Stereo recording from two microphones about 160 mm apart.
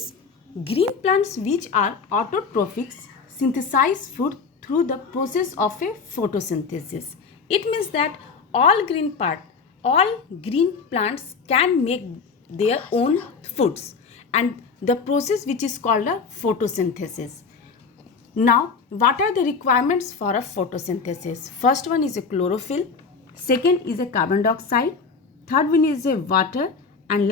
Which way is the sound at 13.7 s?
40° left (ahead or behind).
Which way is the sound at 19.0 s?
55° left (ahead or behind).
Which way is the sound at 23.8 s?
70° left (ahead or behind).